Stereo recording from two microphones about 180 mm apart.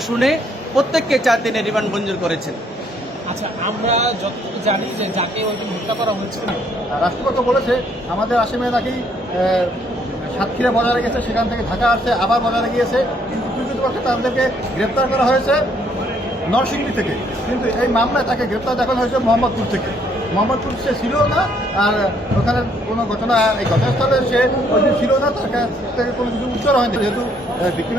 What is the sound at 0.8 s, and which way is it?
A man's voice, centre (ahead or behind).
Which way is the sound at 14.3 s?
5° left (ahead or behind).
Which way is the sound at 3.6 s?
40° right (ahead or behind).